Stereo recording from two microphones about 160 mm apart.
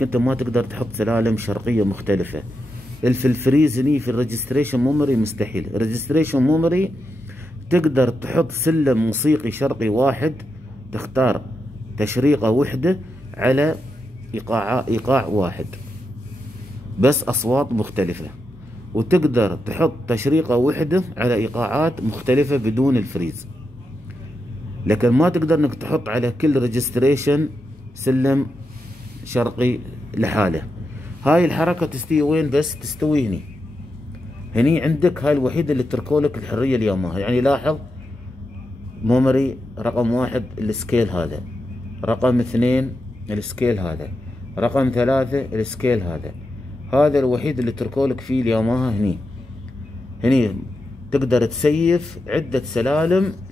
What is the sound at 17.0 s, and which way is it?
Speech, 15° right (ahead or behind).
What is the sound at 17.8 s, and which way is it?
A man's voice, 15° right (ahead or behind).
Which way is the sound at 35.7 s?
5° left (ahead or behind).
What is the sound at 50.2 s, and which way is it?
Speech, 5° left (ahead or behind).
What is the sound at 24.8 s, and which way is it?
A man's voice, 15° right (ahead or behind).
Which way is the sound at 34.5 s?
5° left (ahead or behind).